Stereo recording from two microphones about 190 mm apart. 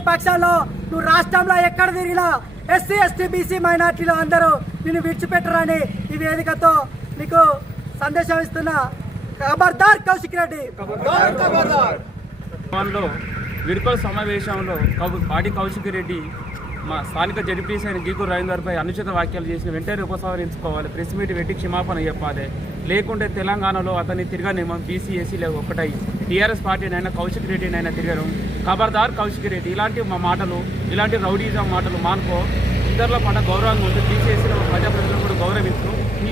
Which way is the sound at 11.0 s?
30° right (ahead or behind).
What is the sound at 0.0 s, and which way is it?
A man's voice, 10° right (ahead or behind).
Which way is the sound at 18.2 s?
Centre (ahead or behind).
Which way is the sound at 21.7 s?
10° right (ahead or behind).